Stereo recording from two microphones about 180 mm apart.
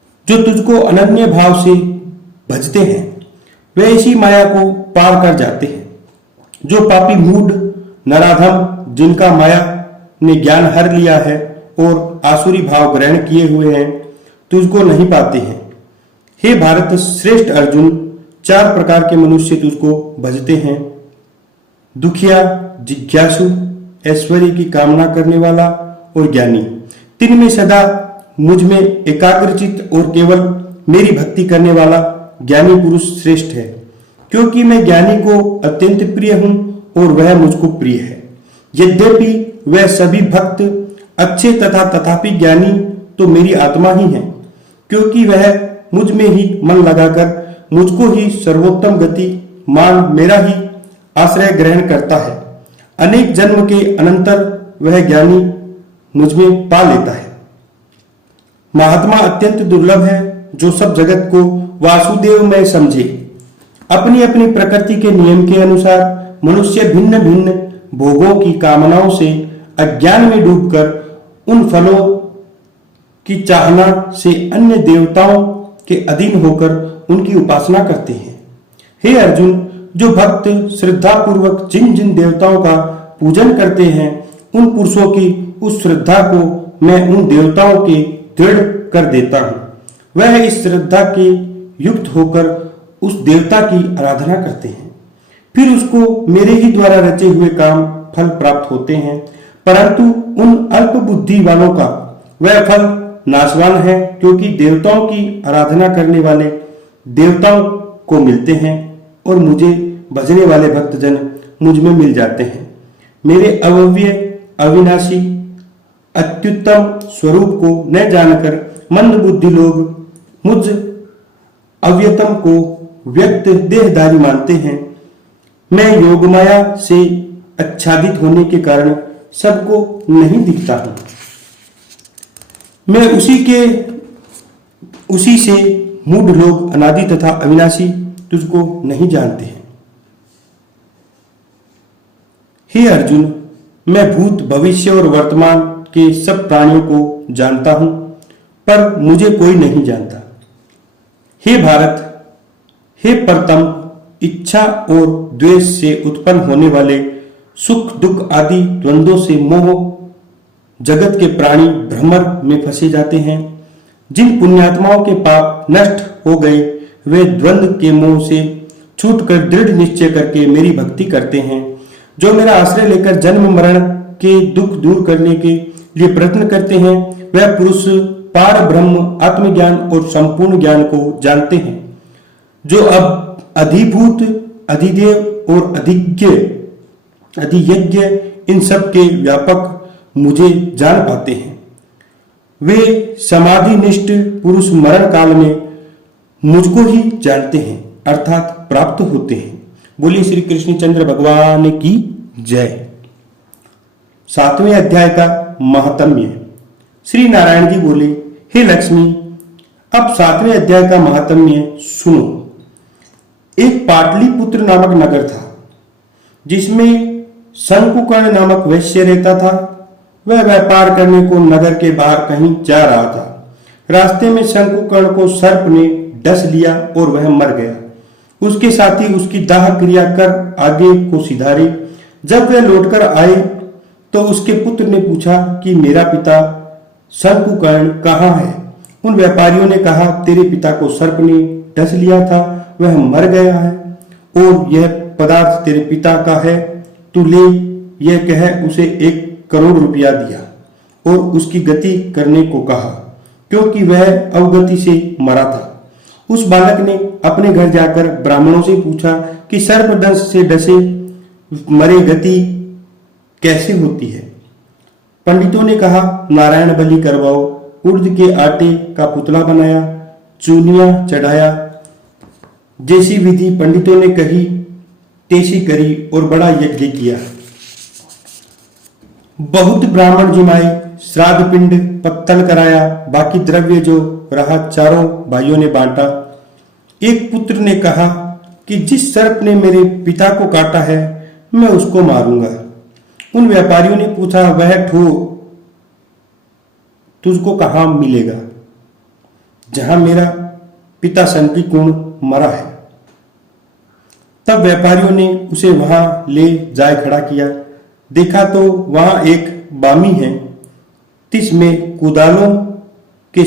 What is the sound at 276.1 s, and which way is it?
Speech, 45° right (ahead or behind).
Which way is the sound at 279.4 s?
50° right (ahead or behind).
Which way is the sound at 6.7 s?
45° right (ahead or behind).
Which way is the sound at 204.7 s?
45° right (ahead or behind).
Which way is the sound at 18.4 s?
45° right (ahead or behind).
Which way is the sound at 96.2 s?
45° right (ahead or behind).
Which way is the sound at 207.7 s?
50° right (ahead or behind).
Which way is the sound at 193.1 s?
50° right (ahead or behind).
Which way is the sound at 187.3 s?
50° right (ahead or behind).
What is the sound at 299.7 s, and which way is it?
Speech, 45° right (ahead or behind).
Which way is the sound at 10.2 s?
45° right (ahead or behind).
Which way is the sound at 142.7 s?
45° right (ahead or behind).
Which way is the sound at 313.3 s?
50° right (ahead or behind).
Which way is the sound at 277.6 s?
60° right (ahead or behind).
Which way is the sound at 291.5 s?
45° right (ahead or behind).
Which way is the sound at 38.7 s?
45° right (ahead or behind).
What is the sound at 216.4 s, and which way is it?
Speech, 45° right (ahead or behind).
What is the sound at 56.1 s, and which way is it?
A man's voice, 45° right (ahead or behind).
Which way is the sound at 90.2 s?
45° right (ahead or behind).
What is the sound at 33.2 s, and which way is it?
A man's voice, 45° right (ahead or behind).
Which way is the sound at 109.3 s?
45° right (ahead or behind).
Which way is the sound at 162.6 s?
45° right (ahead or behind).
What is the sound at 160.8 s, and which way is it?
Speech, 45° right (ahead or behind).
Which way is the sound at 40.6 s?
50° right (ahead or behind).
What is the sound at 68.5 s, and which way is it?
Speech, 40° right (ahead or behind).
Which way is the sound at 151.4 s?
45° right (ahead or behind).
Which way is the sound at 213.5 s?
45° right (ahead or behind).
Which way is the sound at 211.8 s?
50° right (ahead or behind).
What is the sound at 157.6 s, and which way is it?
Speech, 45° right (ahead or behind).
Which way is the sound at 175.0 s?
45° right (ahead or behind).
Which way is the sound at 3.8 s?
45° right (ahead or behind).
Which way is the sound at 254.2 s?
45° right (ahead or behind).